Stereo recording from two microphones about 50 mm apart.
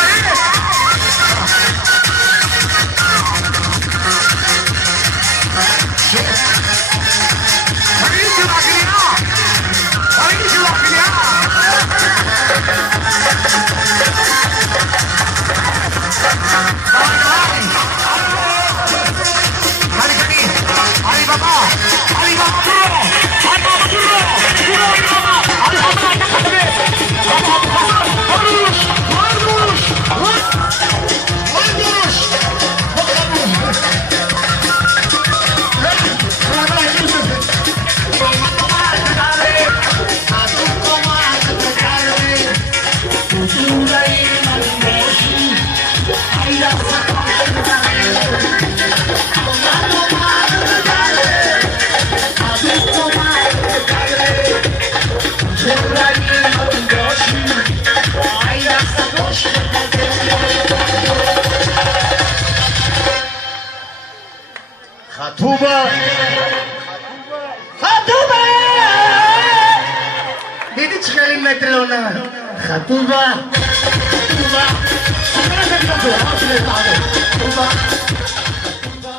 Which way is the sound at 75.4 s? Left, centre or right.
Left.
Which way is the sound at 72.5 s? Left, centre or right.
Left.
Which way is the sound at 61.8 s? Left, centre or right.
Left.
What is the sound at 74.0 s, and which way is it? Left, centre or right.
Music, right.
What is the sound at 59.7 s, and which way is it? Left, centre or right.
Music, centre.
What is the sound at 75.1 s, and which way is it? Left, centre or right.
Music, right.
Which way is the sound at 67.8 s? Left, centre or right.
Centre.